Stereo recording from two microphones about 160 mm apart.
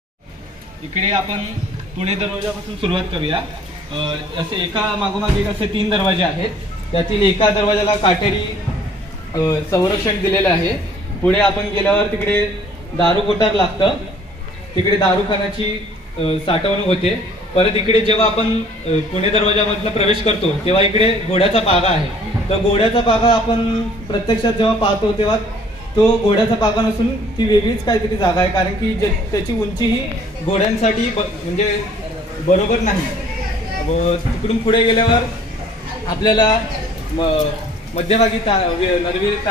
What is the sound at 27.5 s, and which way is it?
Speech, 25° left (ahead or behind).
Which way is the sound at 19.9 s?
40° left (ahead or behind).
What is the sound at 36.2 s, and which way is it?
Speech, 30° left (ahead or behind).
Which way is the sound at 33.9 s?
40° left (ahead or behind).